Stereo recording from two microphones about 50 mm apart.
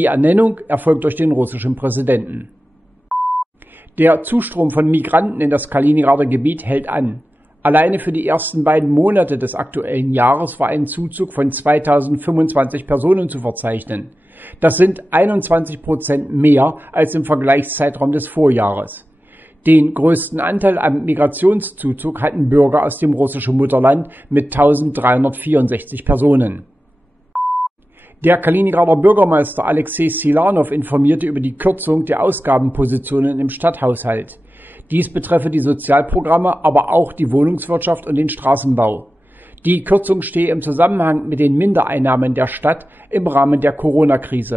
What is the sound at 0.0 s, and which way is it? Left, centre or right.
A man's voice, right.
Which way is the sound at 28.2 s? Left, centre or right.
Right.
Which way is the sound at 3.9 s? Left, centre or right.
Right.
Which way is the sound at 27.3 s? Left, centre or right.
Centre.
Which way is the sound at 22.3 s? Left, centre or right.
Right.